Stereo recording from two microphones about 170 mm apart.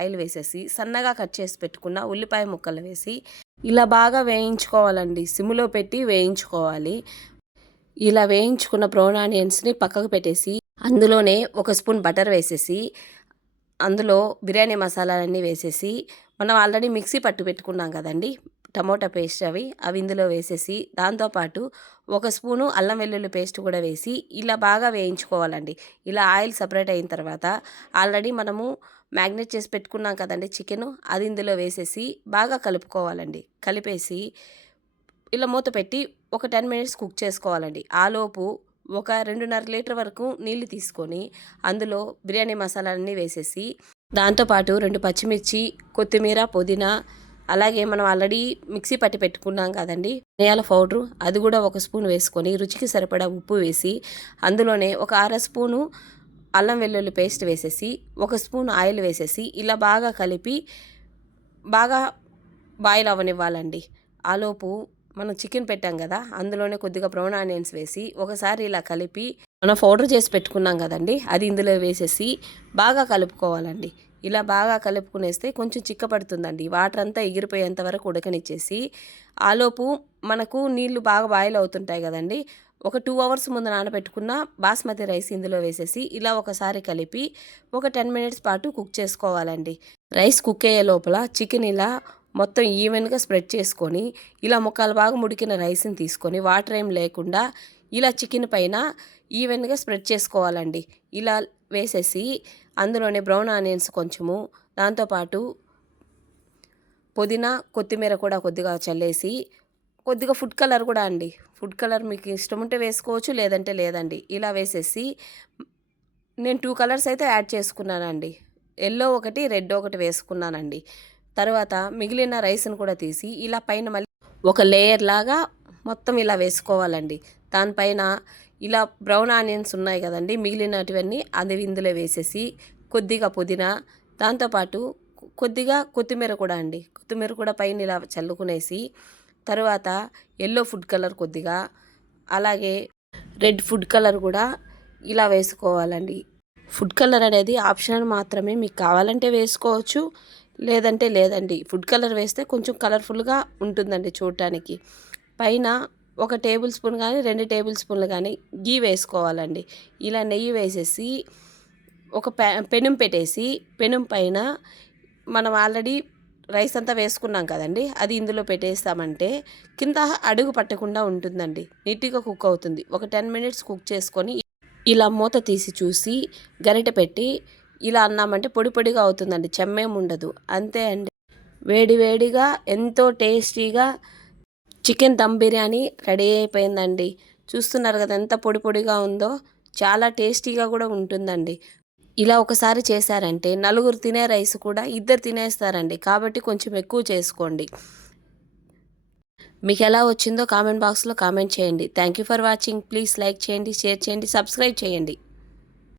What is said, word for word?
Oil వేసేసి సన్నగా cut చేసి పెట్టుకున్న ఉల్లిపాయ ముక్కలు వేసి ఇలా బాగా వేయించుకోవాలండి. సిమ్లో పెట్టి వేయించుకోవాలి. ఇలా వేయించుకున్న బ్రౌన్ ఆనియన్స్ని పక్కకు పెట్టేసి అందులోనే ఒక స్పూన్ బటర్ వేసేసి అందులో బిర్యానీ మసాలాలన్నీ వేసేసి మనం ఆల్రెడీ మిక్సీ పట్టు పెట్టుకున్నాం కదండి టమోటా పేస్ట్ అవి అవి ఇందులో వేసేసి దాంతోపాటు ఒక స్పూను అల్లం వెల్లుల్లి పేస్ట్ కూడా వేసి ఇలా బాగా వేయించుకోవాలండి. ఇలా ఆయిల్ సపరేట్ అయిన తర్వాత ఆల్రెడీ మనము మ్యాగ్నేట్ చేసి పెట్టుకున్నాం కదండి చికెను, అది ఇందులో వేసేసి బాగా కలుపుకోవాలండి. కలిపేసి ఇలా మూత పెట్టి ఒక టెన్ మినిట్స్ కుక్ చేసుకోవాలండి. ఆలోపు ఒక రెండున్నర లీటర్ వరకు నీళ్లు తీసుకొని అందులో బిర్యానీ మసాలాలన్నీ వేసేసి దాంతోపాటు రెండు పచ్చిమిర్చి, కొత్తిమీర, పుదీనా, అలాగే మనం ఆల్రెడీ మిక్సీ పట్టి పెట్టుకున్నాం కదండి ధనియాల పౌడరు, అది కూడా ఒక స్పూన్ వేసుకొని రుచికి సరిపడా ఉప్పు వేసి అందులోనే ఒక అర స్పూను అల్లం వెల్లుల్లి పేస్ట్ వేసేసి ఒక స్పూన్ ఆయిల్ వేసేసి ఇలా బాగా కలిపి బాగా బాయిల్ అవ్వనివ్వాలండి. ఆలోపు మనం చికెన్ పెట్టాం కదా అందులోనే కొద్దిగా బ్రౌన్ ఆనియన్స్ వేసి ఒకసారి ఇలా కలిపి మనం పౌడర్ చేసి పెట్టుకున్నాం కదండి అది ఇందులో వేసేసి బాగా కలుపుకోవాలండి. ఇలా బాగా కలుపుకునేస్తే కొంచెం చిక్కపడుతుందండి. వాటర్ అంతా ఎగిరిపోయేంత వరకు ఉడకనిచ్చేసి ఆలోపు మనకు నీళ్లు బాగా బాయిల్ అవుతుంటాయి కదండి, ఒక టూ అవర్స్ ముందు నానబెట్టుకున్న బాస్మతి రైస్ ఇందులో వేసేసి ఇలా ఒకసారి కలిపి ఒక టెన్ మినిట్స్ పాటు కుక్ చేసుకోవాలండి. రైస్ కుక్ అయ్యే లోపల చికెన్ ఇలా మొత్తం ఈవెన్గా స్ప్రెడ్ చేసుకొని ఇలా ముక్కలు బాగా ముడికిన రైస్ని తీసుకొని వాటర్ ఏం లేకుండా ఇలా చికెన్ పైన ఈవెన్గా స్ప్రెడ్ చేసుకోవాలండి. ఇలా వేసేసి అందులోనే బ్రౌన్ ఆనియన్స్ కొంచెము, దాంతోపాటు పుదీనా, కొత్తిమీర కూడా కొద్దిగా చల్లేసి కొద్దిగా ఫుడ్ కలర్ కూడా అండి, ఫుడ్ కలర్ మీకు ఇష్టం ఉంటే వేసుకోవచ్చు, లేదంటే లేదండి. ఇలా వేసేసి నేను టూ కలర్స్ అయితే యాడ్ చేసుకున్నానండి, ఎల్లో ఒకటి, రెడ్ ఒకటి వేసుకున్నానండి. తర్వాత మిగిలిన రైస్ని కూడా తీసి ఇలా పైన మళ్ళీ ఒక లేయర్ లాగా మొత్తం ఇలా వేసుకోవాలండి. దానిపైన ఇలా బ్రౌన్ ఆనియన్స్ ఉన్నాయి కదండి మిగిలినటువన్నీ అది ఇందులో వేసేసి కొద్దిగా పుదీనా, దాంతోపాటు కొద్దిగా కొత్తిమీర కూడా అండి, కొత్తిమీర కూడా పైన ఇలా చల్లుకునేసి తర్వాత ఎల్లో ఫుడ్ కలర్ కొద్దిగా, అలాగే రెడ్ ఫుడ్ కలర్ కూడా ఇలా వేసుకోవాలండి. ఫుడ్ కలర్ అనేది ఆప్షనల్ మాత్రమే, మీకు కావాలంటే వేసుకోవచ్చు, లేదంటే లేదండి. ఫుడ్ కలర్ వేస్తే కొంచెం కలర్ఫుల్గా ఉంటుందండి చూడటానికి. పైన ఒక టేబుల్ స్పూన్ కానీ రెండు టేబుల్ స్పూన్లు కానీ గీ వేసుకోవాలండి. ఇలా నెయ్యి వేసేసి ఒక పెనం పెట్టేసి పెనం పైన మనం ఆల్రెడీ రైస్ అంతా వేసుకున్నాం కదండి అది ఇందులో పెట్టేస్తామంటే కింద అడుగు పట్టకుండా ఉంటుందండి, నీట్గా కుక్ అవుతుంది. ఒక టెన్ మినిట్స్ కుక్ చేసుకొని ఇలా మూత తీసి చూసి గరిటె పెట్టి ఇలా అన్నామంటే పొడి పొడిగా అవుతుందండి, చెమ్మేం ఉండదు. అంతే అండి, వేడి వేడిగా ఎంతో టేస్టీగా చికెన్ దమ్ బిర్యానీ రెడీ అయిపోయిందండి. చూస్తున్నారు కదా ఎంత పొడి పొడిగా ఉందో, చాలా టేస్టీగా కూడా ఉంటుందండి. ఇలా ఒకసారి చేశారంటే నలుగురు తినే రైస్ కూడా ఇద్దరు తినేస్తారండి, కాబట్టి కొంచెం ఎక్కువ చేసుకోండి. మీకు ఎలా వచ్చిందో కామెంట్ బాక్స్లో కామెంట్ చేయండి. Thank you for watching. Please like చేయండి, షేర్ చేయండి, సబ్స్క్రైబ్ చేయండి.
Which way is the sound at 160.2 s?
25° right (ahead or behind).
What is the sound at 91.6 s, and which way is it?
A woman's voice, 20° right (ahead or behind).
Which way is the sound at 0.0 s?
20° right (ahead or behind).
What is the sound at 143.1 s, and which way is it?
Speech, 35° right (ahead or behind).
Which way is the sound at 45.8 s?
15° right (ahead or behind).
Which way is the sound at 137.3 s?
15° right (ahead or behind).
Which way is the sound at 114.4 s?
15° right (ahead or behind).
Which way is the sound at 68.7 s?
20° right (ahead or behind).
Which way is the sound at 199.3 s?
25° right (ahead or behind).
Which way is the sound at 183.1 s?
30° right (ahead or behind).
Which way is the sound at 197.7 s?
15° right (ahead or behind).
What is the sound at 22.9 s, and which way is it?
Speech, 15° right (ahead or behind).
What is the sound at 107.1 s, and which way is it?
Speech, 15° right (ahead or behind).